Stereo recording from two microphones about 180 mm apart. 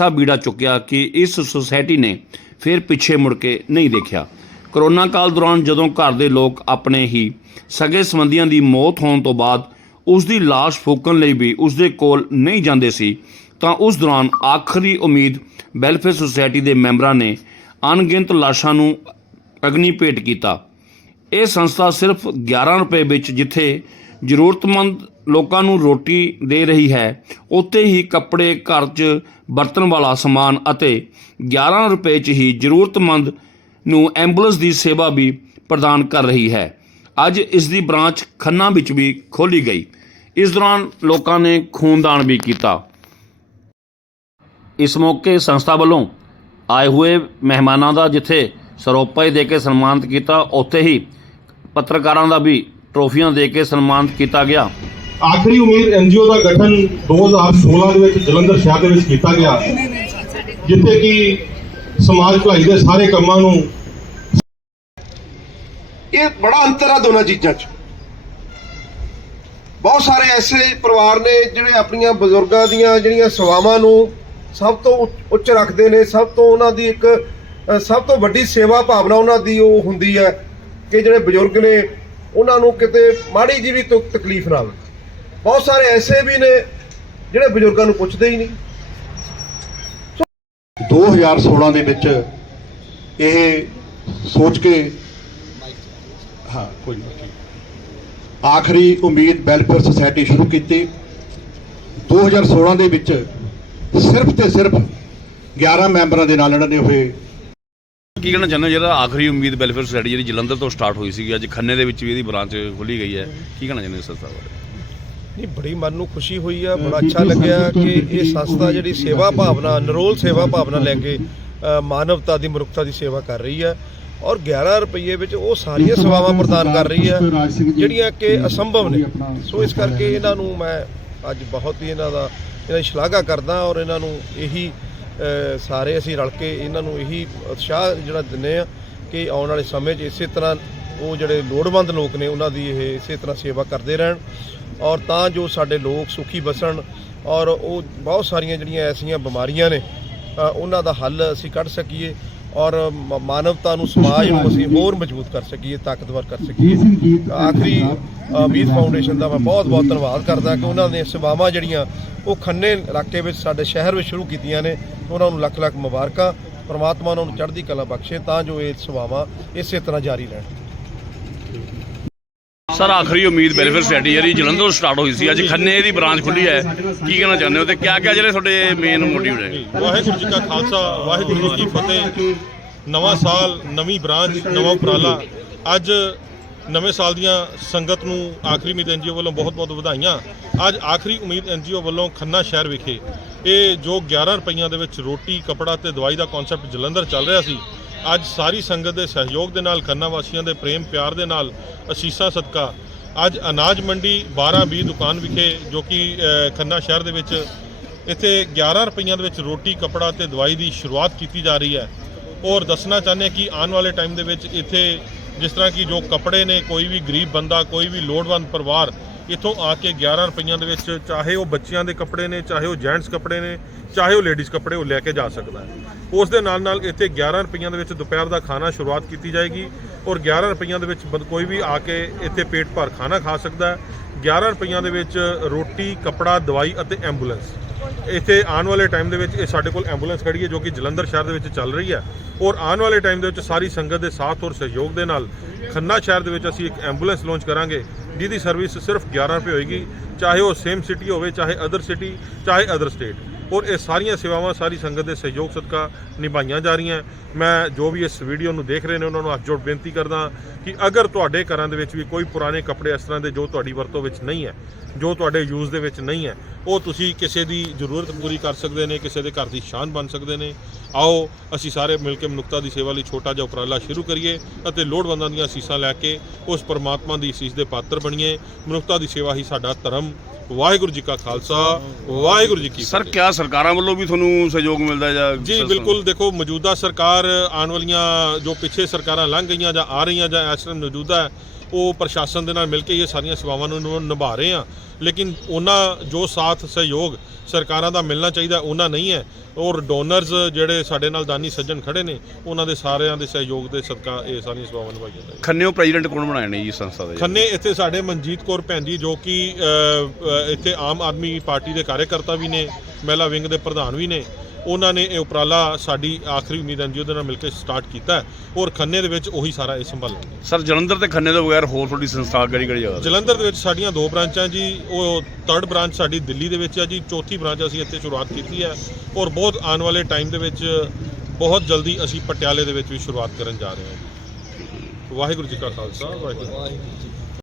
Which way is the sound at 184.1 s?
40° right (ahead or behind).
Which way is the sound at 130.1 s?
Centre (ahead or behind).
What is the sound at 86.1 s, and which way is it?
Speech, 35° left (ahead or behind).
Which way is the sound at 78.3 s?
20° left (ahead or behind).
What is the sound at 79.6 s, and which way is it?
Speech, 35° left (ahead or behind).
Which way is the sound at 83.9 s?
35° left (ahead or behind).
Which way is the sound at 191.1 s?
45° right (ahead or behind).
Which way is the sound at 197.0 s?
15° right (ahead or behind).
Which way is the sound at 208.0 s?
45° right (ahead or behind).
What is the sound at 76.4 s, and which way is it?
Speech, 35° left (ahead or behind).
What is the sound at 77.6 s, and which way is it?
Speech, 35° left (ahead or behind).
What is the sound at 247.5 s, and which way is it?
Speech, centre (ahead or behind).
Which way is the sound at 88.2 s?
35° left (ahead or behind).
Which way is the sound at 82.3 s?
25° left (ahead or behind).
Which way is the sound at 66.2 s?
40° left (ahead or behind).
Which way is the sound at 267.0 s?
40° right (ahead or behind).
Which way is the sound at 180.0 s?
35° right (ahead or behind).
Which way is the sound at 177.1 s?
5° right (ahead or behind).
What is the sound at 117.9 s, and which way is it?
A man's voice, 40° right (ahead or behind).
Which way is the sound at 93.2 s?
20° left (ahead or behind).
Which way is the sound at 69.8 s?
35° left (ahead or behind).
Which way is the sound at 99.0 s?
35° left (ahead or behind).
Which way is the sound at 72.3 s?
20° left (ahead or behind).